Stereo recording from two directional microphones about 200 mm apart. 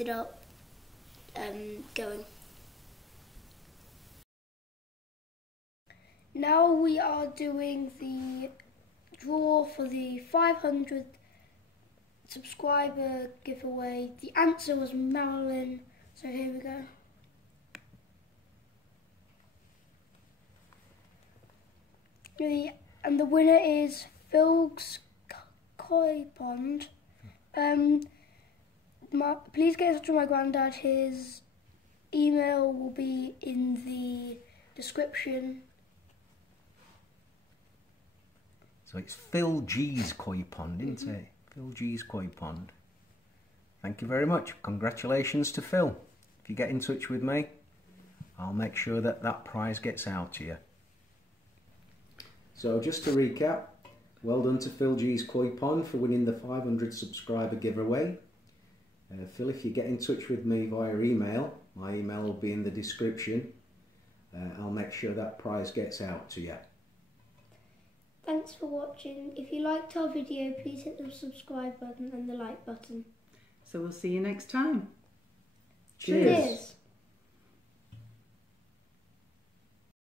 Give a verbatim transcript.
ended up um, going. Now we are doing the draw for the five hundred subscriber giveaway. The answer was Marilyn, so here we go. The, and the winner is Phil's Koi Pond. Um, my, please get in touch with my granddad. His email will be in the description. So it's Phil G's Koi Pond, isn't mm-hmm. it? Phil G's Koi Pond. Thank you very much. Congratulations to Phil. If you get in touch with me, I'll make sure that that prize gets out to you. So just to recap, well done to Phil G's Koi Pond for winning the five hundred subscriber giveaway. Uh, Phil, if you get in touch with me via email, my email will be in the description. Uh, I'll make sure that prize gets out to you. Thanks for watching. If you liked our video, please hit the subscribe button and the like button. So we'll see you next time. Cheers. Cheers.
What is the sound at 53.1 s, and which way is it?
Speech, 20° left (ahead or behind).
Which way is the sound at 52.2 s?
15° left (ahead or behind).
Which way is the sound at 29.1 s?
50° left (ahead or behind).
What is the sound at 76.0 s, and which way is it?
Speech, 15° left (ahead or behind).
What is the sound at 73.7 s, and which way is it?
A woman's voice, 5° right (ahead or behind).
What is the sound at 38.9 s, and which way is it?
Speech, 15° left (ahead or behind).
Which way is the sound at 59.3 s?
15° left (ahead or behind).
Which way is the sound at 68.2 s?
5° left (ahead or behind).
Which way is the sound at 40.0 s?
15° left (ahead or behind).